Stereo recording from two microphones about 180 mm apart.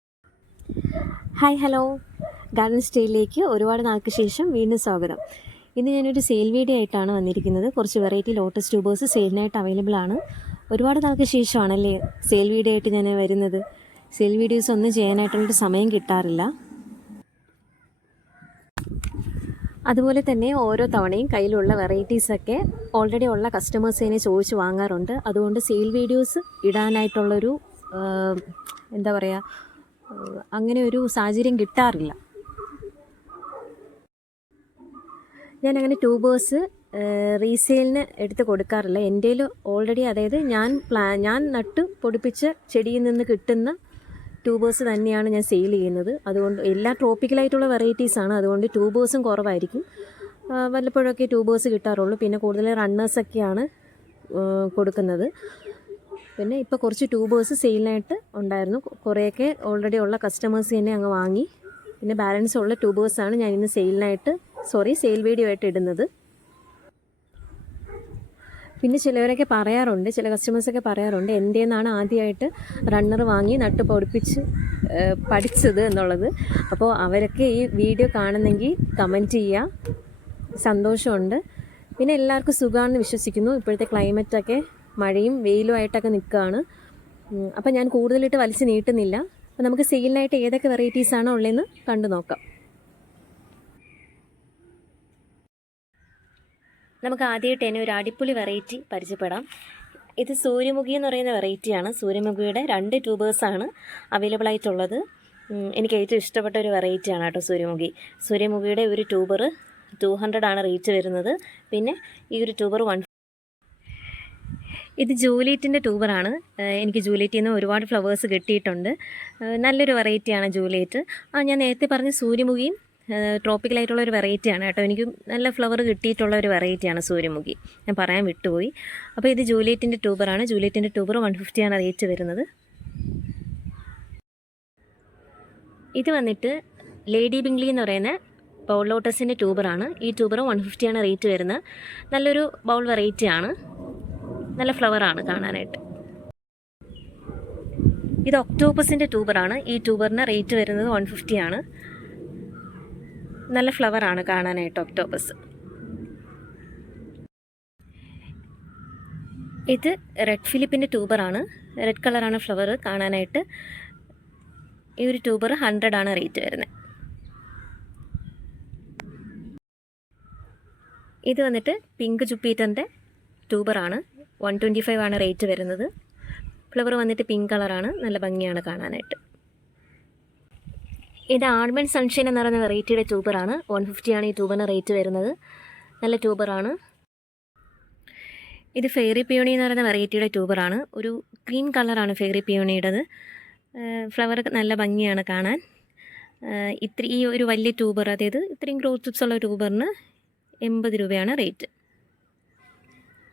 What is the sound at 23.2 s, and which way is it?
A woman's voice, 10° right (ahead or behind).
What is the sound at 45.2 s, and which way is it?
Speech, 5° left (ahead or behind).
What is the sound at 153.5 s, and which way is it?
A woman's voice, 10° right (ahead or behind).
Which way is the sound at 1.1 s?
25° right (ahead or behind).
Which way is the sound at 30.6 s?
10° right (ahead or behind).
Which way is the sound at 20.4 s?
30° right (ahead or behind).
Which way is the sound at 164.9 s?
5° right (ahead or behind).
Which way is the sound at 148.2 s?
10° right (ahead or behind).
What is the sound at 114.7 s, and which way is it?
Speech, 15° right (ahead or behind).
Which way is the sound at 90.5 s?
5° left (ahead or behind).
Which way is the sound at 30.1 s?
20° right (ahead or behind).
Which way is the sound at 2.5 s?
20° right (ahead or behind).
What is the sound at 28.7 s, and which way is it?
Speech, centre (ahead or behind).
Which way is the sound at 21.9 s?
Centre (ahead or behind).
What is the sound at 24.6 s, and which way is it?
Speech, 20° right (ahead or behind).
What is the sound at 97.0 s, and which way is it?
A woman's voice, 10° right (ahead or behind).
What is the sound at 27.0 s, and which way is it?
A woman's voice, 15° right (ahead or behind).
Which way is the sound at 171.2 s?
5° right (ahead or behind).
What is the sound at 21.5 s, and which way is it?
A woman's voice, 25° right (ahead or behind).